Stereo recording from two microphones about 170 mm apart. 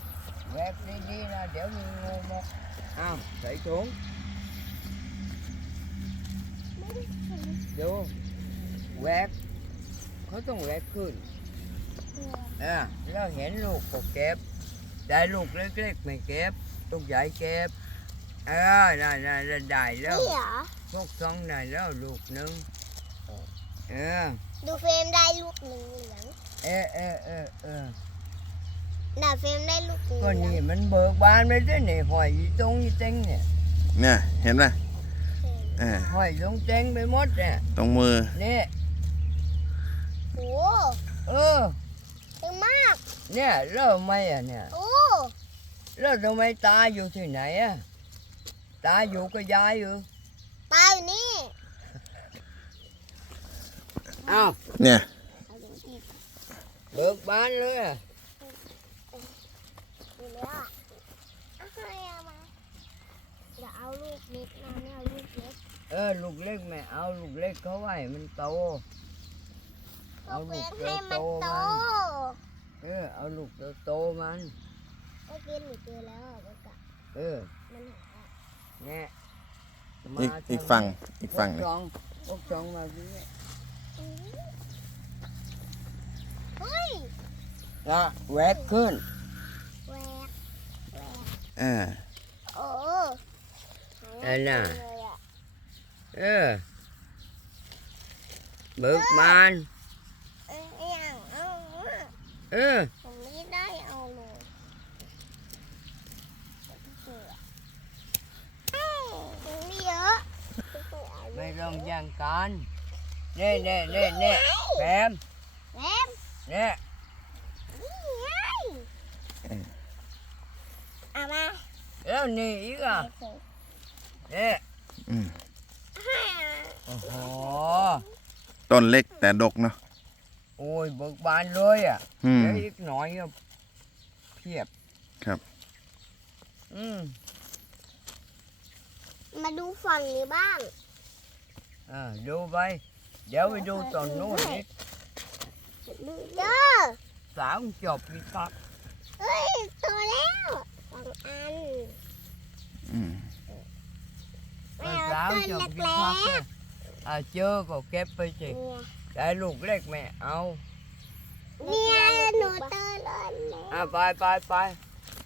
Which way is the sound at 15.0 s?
90° right.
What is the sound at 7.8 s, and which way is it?
Speech, 35° right (ahead or behind).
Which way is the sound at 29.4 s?
90° right.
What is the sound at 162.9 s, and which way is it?
Child singing, 25° right (ahead or behind).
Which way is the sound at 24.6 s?
25° right (ahead or behind).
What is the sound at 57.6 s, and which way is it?
Speech, 60° right (ahead or behind).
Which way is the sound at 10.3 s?
35° right (ahead or behind).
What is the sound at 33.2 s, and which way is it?
Speech, 65° right (ahead or behind).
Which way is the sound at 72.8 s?
25° right (ahead or behind).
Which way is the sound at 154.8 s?
15° right (ahead or behind).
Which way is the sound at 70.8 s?
5° right (ahead or behind).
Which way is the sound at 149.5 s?
25° right (ahead or behind).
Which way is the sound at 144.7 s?
Centre (ahead or behind).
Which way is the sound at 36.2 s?
70° right (ahead or behind).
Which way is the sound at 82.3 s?
35° right (ahead or behind).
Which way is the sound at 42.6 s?
55° right (ahead or behind).